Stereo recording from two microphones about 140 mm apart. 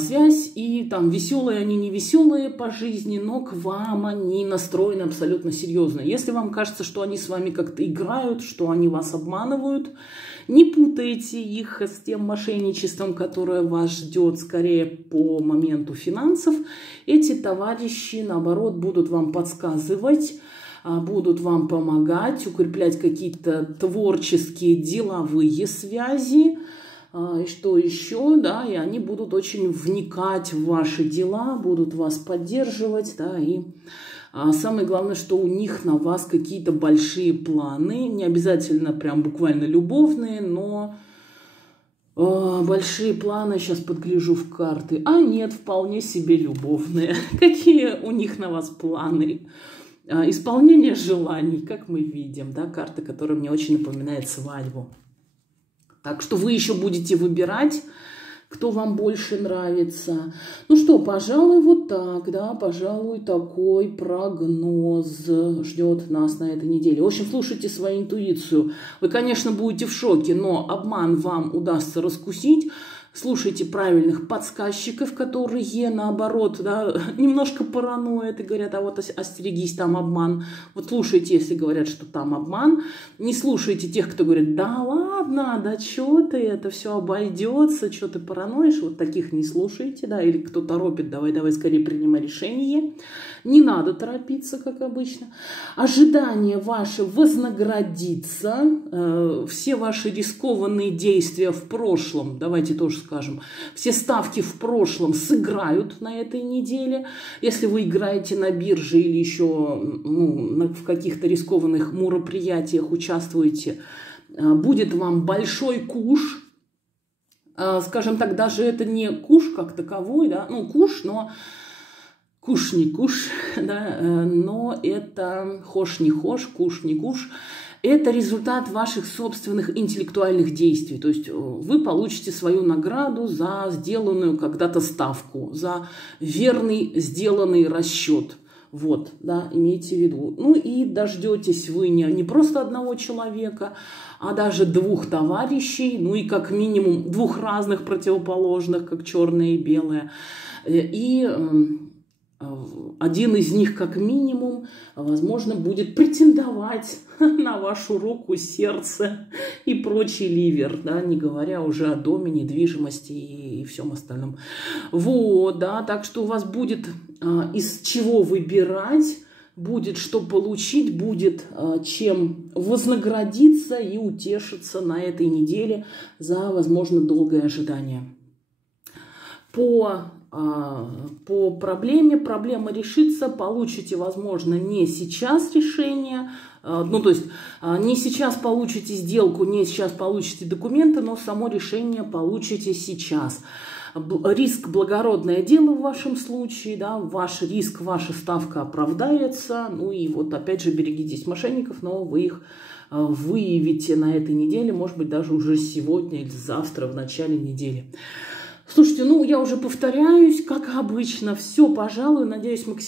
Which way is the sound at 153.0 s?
5° left (ahead or behind).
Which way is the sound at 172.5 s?
30° left (ahead or behind).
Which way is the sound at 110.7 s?
15° right (ahead or behind).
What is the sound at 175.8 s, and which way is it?
Speech, 30° left (ahead or behind).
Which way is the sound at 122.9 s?
10° left (ahead or behind).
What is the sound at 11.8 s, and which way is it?
Speech, 20° left (ahead or behind).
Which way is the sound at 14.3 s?
15° left (ahead or behind).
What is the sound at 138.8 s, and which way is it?
Speech, 25° left (ahead or behind).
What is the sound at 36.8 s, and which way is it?
Speech, centre (ahead or behind).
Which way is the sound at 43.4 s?
15° right (ahead or behind).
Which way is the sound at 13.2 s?
Centre (ahead or behind).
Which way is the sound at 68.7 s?
10° left (ahead or behind).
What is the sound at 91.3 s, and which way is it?
Speech, 20° left (ahead or behind).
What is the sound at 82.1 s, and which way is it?
Speech, 15° left (ahead or behind).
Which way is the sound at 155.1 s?
30° left (ahead or behind).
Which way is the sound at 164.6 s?
Centre (ahead or behind).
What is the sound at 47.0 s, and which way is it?
Speech, 5° left (ahead or behind).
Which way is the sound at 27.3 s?
30° left (ahead or behind).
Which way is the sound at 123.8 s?
5° right (ahead or behind).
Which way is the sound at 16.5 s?
Centre (ahead or behind).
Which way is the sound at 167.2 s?
20° left (ahead or behind).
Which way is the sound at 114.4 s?
20° left (ahead or behind).